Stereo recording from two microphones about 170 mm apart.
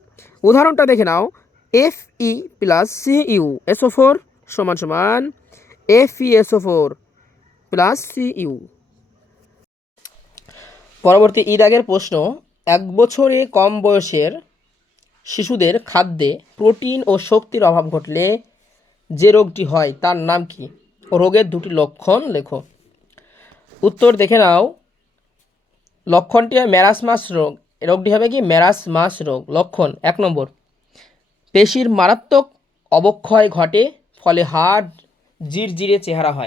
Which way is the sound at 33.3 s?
30° right (ahead or behind).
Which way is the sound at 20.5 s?
20° right (ahead or behind).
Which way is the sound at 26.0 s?
15° left (ahead or behind).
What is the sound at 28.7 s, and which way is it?
Speech, 10° left (ahead or behind).